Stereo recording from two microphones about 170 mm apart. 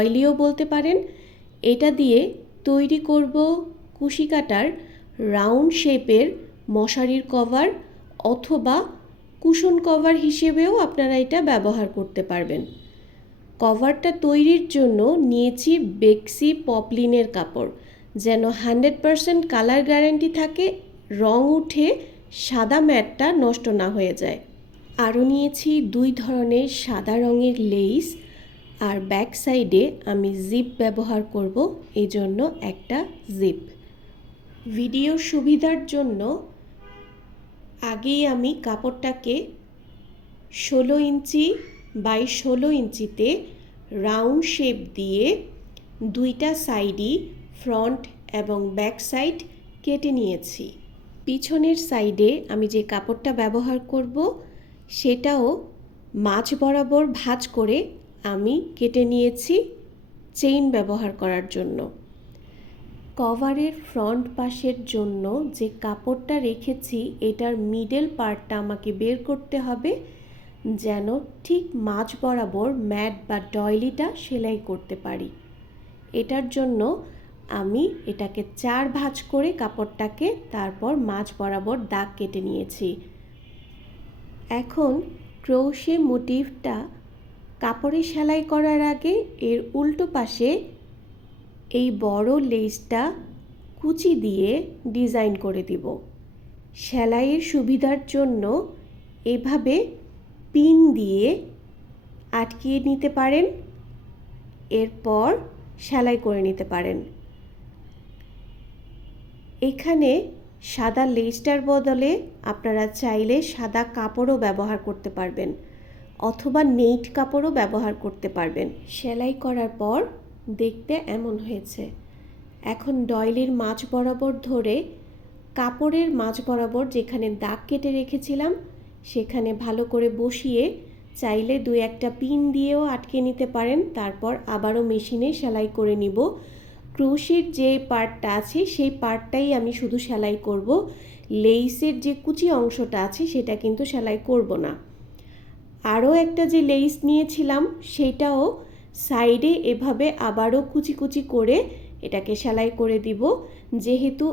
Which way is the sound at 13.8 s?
35° left (ahead or behind).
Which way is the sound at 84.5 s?
40° left (ahead or behind).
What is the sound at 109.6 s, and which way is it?
A woman's voice, 45° left (ahead or behind).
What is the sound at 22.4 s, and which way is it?
A woman's voice, 35° left (ahead or behind).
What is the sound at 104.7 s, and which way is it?
A woman's voice, 45° left (ahead or behind).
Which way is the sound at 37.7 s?
40° left (ahead or behind).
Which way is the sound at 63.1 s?
50° left (ahead or behind).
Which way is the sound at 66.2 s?
45° left (ahead or behind).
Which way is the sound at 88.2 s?
35° left (ahead or behind).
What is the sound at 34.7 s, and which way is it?
A woman's voice, 40° left (ahead or behind).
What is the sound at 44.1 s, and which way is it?
A woman's voice, 40° left (ahead or behind).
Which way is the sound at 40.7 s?
50° left (ahead or behind).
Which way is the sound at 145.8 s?
45° left (ahead or behind).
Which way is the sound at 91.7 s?
40° left (ahead or behind).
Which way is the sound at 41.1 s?
40° left (ahead or behind).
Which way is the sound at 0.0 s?
30° left (ahead or behind).